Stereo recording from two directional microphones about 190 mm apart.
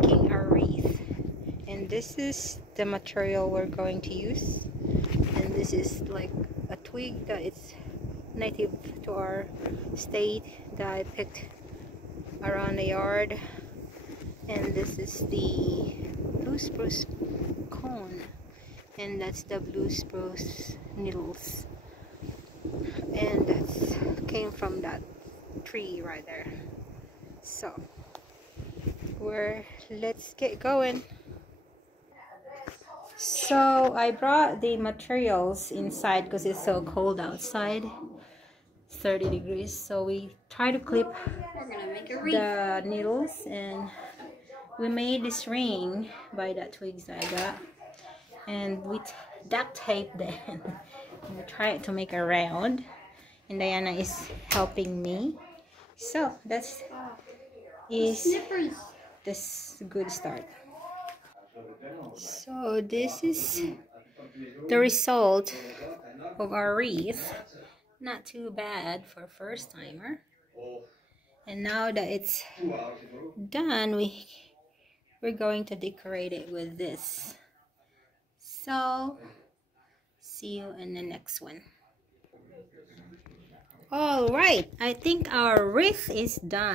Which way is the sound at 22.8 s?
5° left (ahead or behind).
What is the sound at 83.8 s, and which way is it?
Speech, 5° right (ahead or behind).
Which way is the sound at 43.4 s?
10° left (ahead or behind).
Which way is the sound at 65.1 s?
Centre (ahead or behind).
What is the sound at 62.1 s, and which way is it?
Speech, centre (ahead or behind).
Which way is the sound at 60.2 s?
Centre (ahead or behind).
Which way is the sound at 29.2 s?
5° left (ahead or behind).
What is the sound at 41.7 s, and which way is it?
A woman's voice, 55° left (ahead or behind).